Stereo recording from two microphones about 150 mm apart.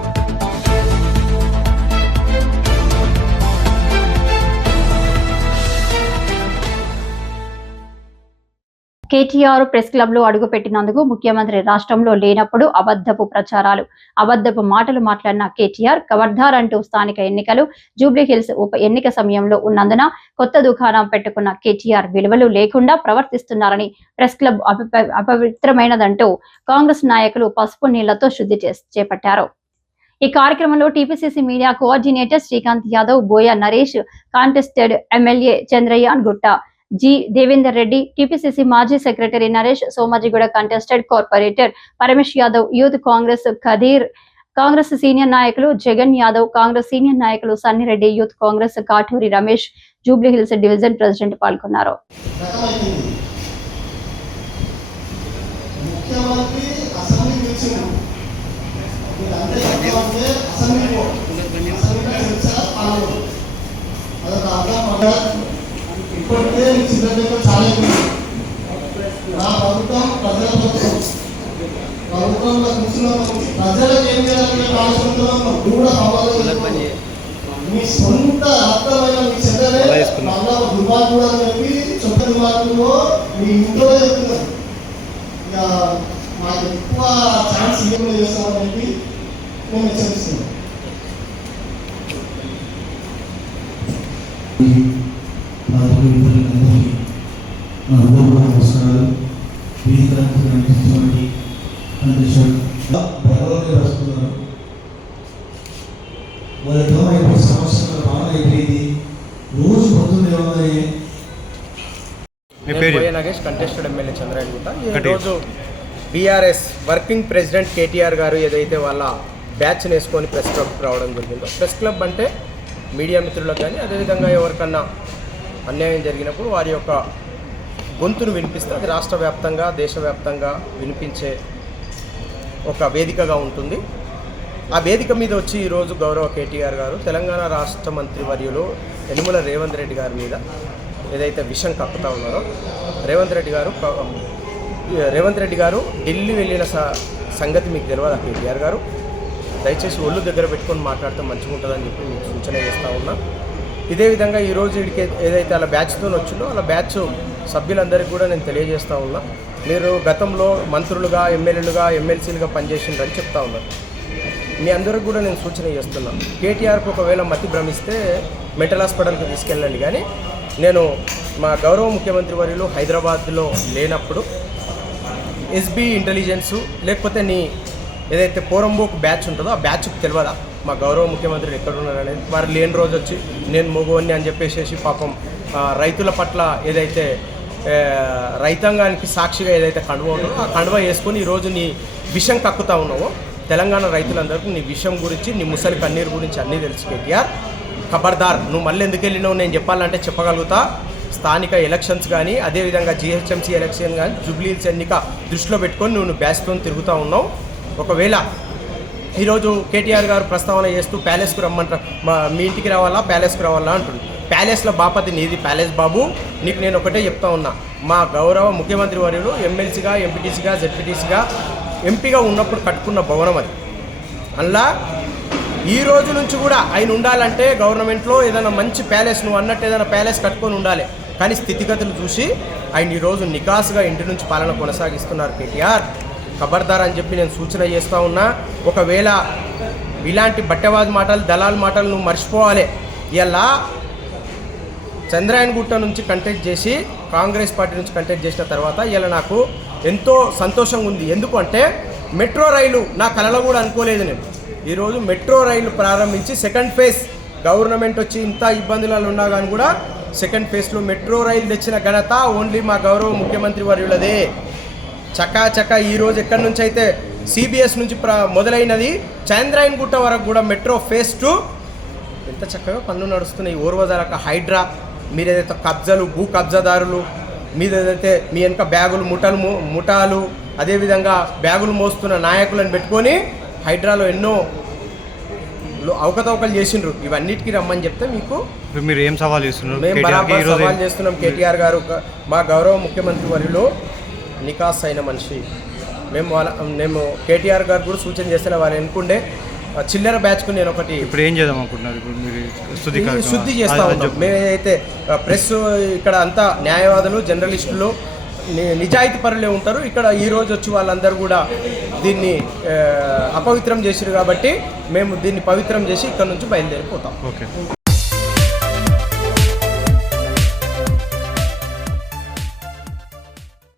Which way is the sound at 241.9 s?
10° right (ahead or behind).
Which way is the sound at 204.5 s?
10° right (ahead or behind).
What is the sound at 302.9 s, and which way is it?
A man's voice, 5° right (ahead or behind).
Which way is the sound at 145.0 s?
10° right (ahead or behind).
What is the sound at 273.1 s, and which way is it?
Speech, 5° right (ahead or behind).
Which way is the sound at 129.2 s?
10° right (ahead or behind).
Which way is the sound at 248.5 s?
10° right (ahead or behind).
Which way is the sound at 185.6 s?
10° right (ahead or behind).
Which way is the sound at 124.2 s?
10° right (ahead or behind).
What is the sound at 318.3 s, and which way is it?
Music, centre (ahead or behind).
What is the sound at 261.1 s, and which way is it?
A man's voice, 10° right (ahead or behind).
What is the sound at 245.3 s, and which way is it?
A man's voice, 10° right (ahead or behind).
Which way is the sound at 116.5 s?
10° right (ahead or behind).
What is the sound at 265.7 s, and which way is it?
Speech, 10° right (ahead or behind).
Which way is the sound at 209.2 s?
10° right (ahead or behind).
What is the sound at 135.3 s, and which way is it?
A man's voice, 10° right (ahead or behind).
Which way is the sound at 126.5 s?
5° right (ahead or behind).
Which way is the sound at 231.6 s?
5° right (ahead or behind).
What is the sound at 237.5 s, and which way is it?
A man's voice, 10° right (ahead or behind).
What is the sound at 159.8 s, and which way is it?
A man's voice, 10° right (ahead or behind).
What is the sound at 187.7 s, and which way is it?
A man's voice, 5° right (ahead or behind).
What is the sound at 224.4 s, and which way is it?
A man's voice, 10° right (ahead or behind).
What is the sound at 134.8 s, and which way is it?
A man's voice, 35° right (ahead or behind).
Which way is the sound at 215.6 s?
30° right (ahead or behind).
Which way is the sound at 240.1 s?
5° right (ahead or behind).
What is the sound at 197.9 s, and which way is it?
A man's voice, 10° right (ahead or behind).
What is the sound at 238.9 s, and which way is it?
A man's voice, 35° right (ahead or behind).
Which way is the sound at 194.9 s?
20° right (ahead or behind).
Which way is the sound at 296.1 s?
5° right (ahead or behind).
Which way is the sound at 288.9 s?
Centre (ahead or behind).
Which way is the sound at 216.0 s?
10° right (ahead or behind).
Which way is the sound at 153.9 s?
5° right (ahead or behind).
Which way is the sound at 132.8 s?
10° right (ahead or behind).